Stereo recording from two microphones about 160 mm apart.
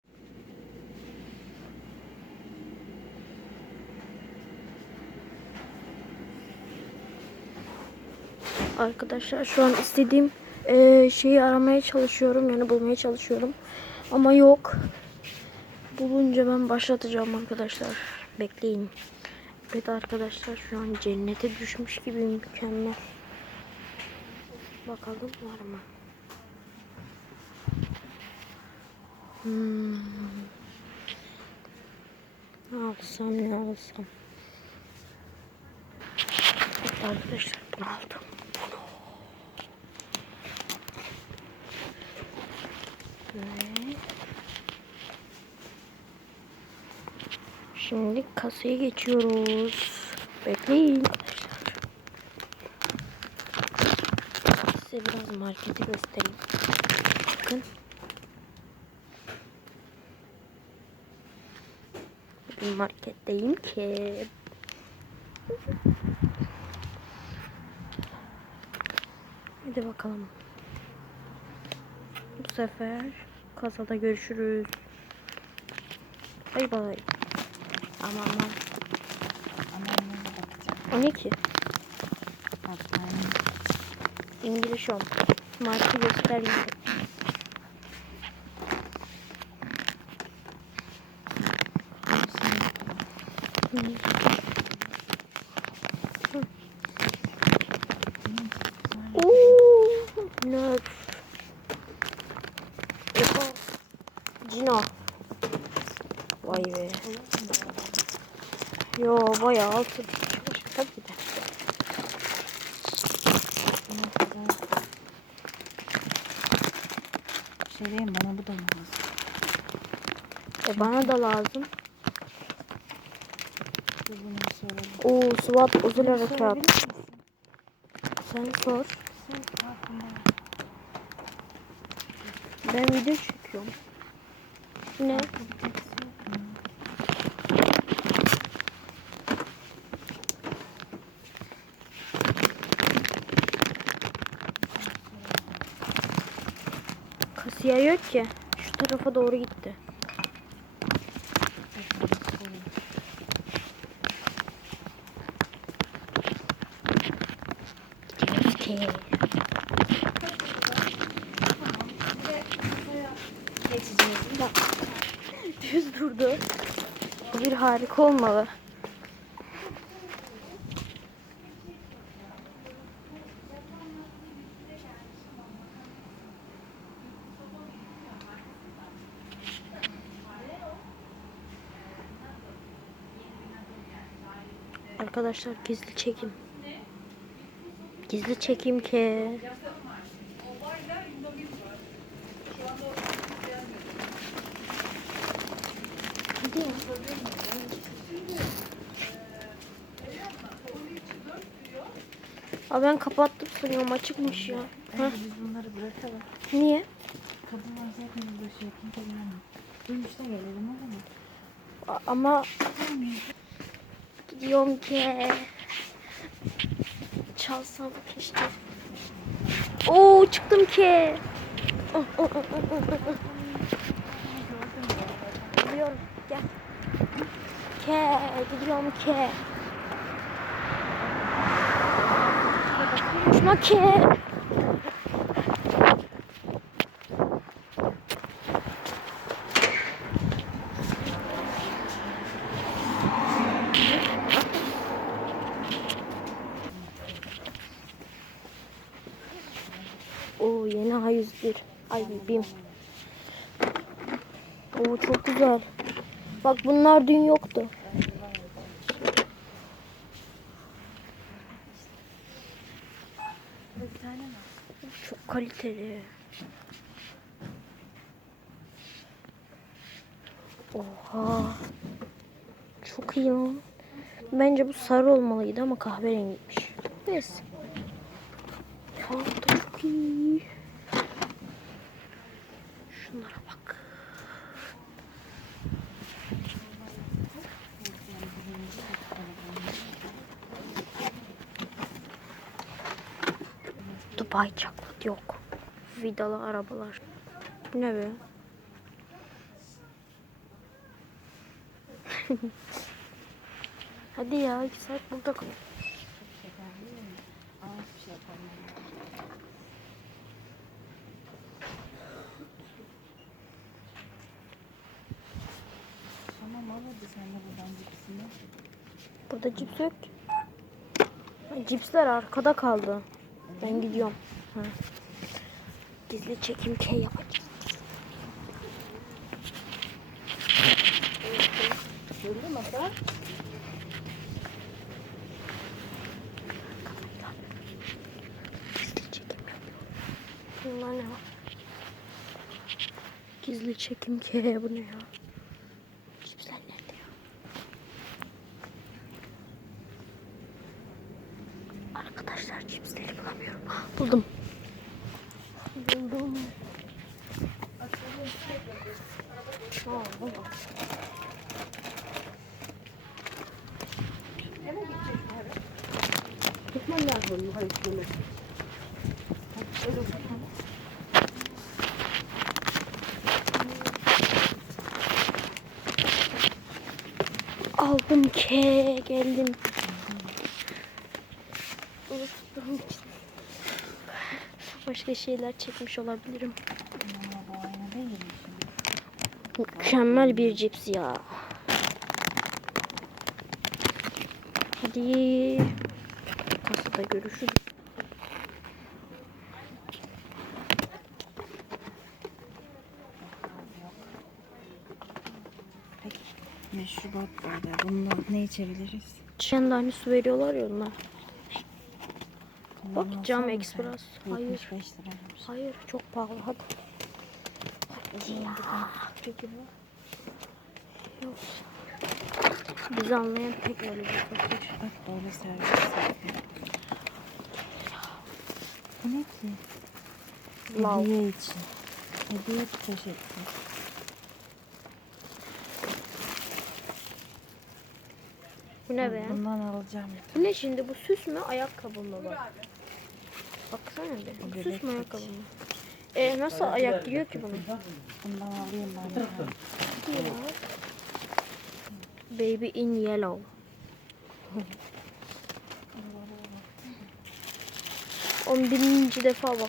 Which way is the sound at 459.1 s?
5° left (ahead or behind).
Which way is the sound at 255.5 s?
30° left (ahead or behind).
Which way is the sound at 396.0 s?
60° right (ahead or behind).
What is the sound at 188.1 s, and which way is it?
Speech, centre (ahead or behind).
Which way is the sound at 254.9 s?
15° left (ahead or behind).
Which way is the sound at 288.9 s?
50° left (ahead or behind).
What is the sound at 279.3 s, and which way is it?
Speech, 35° left (ahead or behind).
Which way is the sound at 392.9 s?
30° left (ahead or behind).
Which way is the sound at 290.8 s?
30° left (ahead or behind).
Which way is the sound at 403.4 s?
20° right (ahead or behind).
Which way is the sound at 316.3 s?
15° right (ahead or behind).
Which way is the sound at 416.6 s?
40° right (ahead or behind).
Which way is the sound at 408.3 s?
55° left (ahead or behind).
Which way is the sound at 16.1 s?
20° left (ahead or behind).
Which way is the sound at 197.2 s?
20° right (ahead or behind).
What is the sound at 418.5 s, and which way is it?
Speech, 20° left (ahead or behind).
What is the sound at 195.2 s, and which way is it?
Crumpling, 25° right (ahead or behind).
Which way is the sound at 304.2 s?
10° left (ahead or behind).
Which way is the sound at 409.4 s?
Centre (ahead or behind).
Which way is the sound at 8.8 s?
5° left (ahead or behind).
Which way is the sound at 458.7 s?
20° left (ahead or behind).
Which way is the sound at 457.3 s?
40° left (ahead or behind).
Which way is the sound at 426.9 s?
45° left (ahead or behind).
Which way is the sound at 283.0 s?
5° right (ahead or behind).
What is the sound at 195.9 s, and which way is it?
Crumpling, 5° right (ahead or behind).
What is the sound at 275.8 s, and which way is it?
A woman's voice, 10° left (ahead or behind).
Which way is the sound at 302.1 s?
10° left (ahead or behind).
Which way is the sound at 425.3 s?
55° left (ahead or behind).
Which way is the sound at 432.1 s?
30° right (ahead or behind).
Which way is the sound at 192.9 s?
10° right (ahead or behind).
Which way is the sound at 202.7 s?
Centre (ahead or behind).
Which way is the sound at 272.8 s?
Centre (ahead or behind).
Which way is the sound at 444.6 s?
Centre (ahead or behind).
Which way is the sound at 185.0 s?
5° right (ahead or behind).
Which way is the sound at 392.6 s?
10° left (ahead or behind).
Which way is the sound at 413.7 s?
5° left (ahead or behind).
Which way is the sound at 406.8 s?
50° left (ahead or behind).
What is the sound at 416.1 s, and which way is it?
Speech, 20° left (ahead or behind).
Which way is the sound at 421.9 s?
50° right (ahead or behind).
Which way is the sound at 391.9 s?
20° left (ahead or behind).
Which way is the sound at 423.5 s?
60° right (ahead or behind).